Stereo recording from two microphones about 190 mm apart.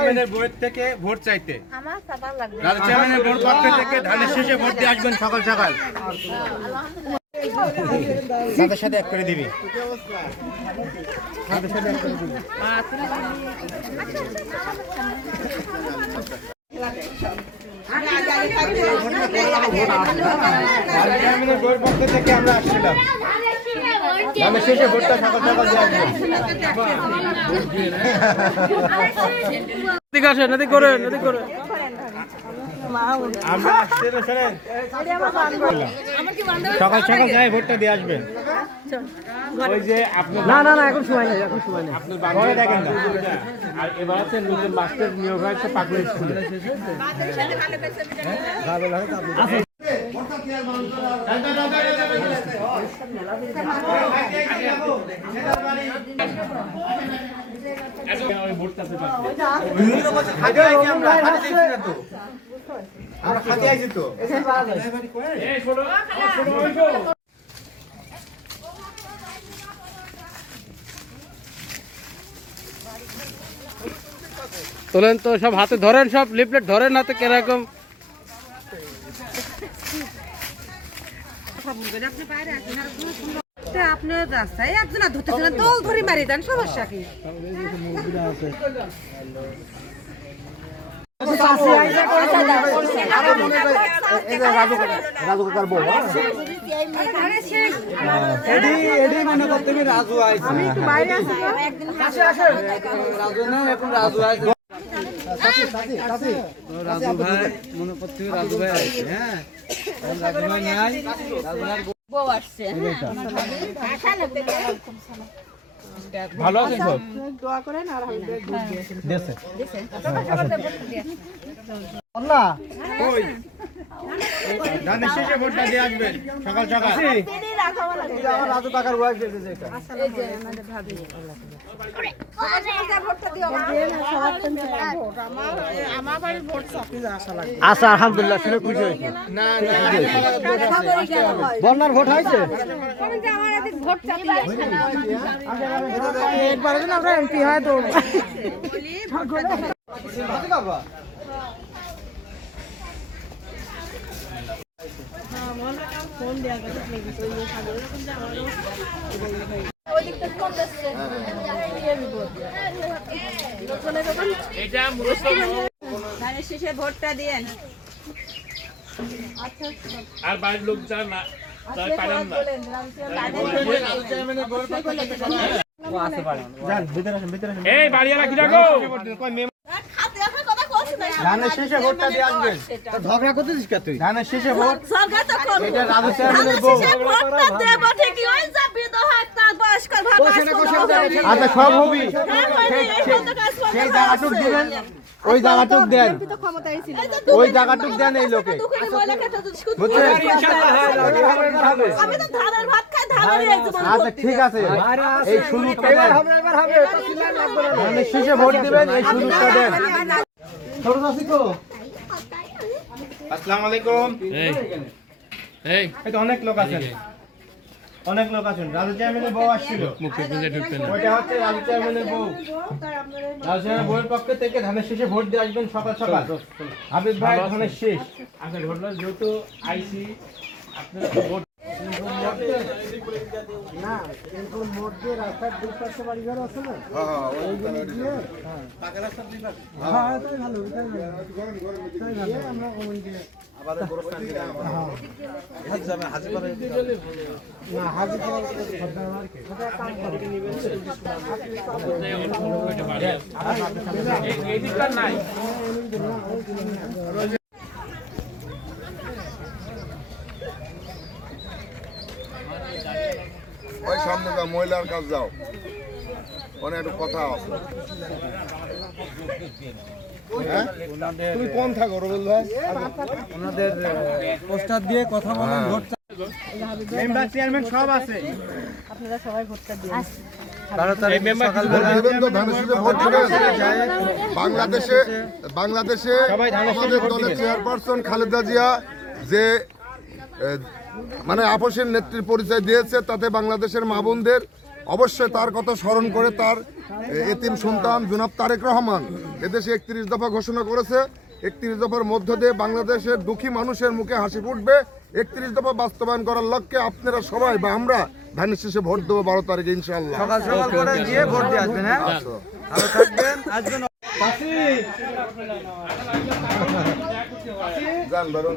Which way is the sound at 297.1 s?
20° right (ahead or behind).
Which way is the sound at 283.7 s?
20° left (ahead or behind).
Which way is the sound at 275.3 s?
10° left (ahead or behind).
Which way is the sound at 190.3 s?
50° right (ahead or behind).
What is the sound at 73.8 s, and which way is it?
Vehicle, 5° right (ahead or behind).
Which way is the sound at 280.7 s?
5° right (ahead or behind).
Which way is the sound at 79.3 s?
Centre (ahead or behind).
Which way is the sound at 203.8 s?
15° left (ahead or behind).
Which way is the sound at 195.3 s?
30° left (ahead or behind).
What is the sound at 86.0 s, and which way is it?
Speech, centre (ahead or behind).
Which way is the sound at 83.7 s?
65° right (ahead or behind).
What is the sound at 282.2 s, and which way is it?
Speech, 15° right (ahead or behind).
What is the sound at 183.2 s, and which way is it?
A man's voice, 50° right (ahead or behind).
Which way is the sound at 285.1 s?
25° left (ahead or behind).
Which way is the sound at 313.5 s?
10° left (ahead or behind).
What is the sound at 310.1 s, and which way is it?
Speech, 5° left (ahead or behind).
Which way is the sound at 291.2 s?
10° right (ahead or behind).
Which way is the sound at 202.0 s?
15° left (ahead or behind).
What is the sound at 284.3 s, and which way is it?
Speech, 5° left (ahead or behind).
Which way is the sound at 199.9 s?
45° right (ahead or behind).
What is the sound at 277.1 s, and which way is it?
Speech, 45° right (ahead or behind).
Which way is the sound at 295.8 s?
35° right (ahead or behind).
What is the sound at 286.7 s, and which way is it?
A man's voice, 25° left (ahead or behind).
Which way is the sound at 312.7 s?
15° right (ahead or behind).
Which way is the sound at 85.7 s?
20° right (ahead or behind).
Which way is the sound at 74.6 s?
Centre (ahead or behind).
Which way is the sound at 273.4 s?
20° left (ahead or behind).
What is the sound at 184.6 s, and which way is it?
Speech, 10° left (ahead or behind).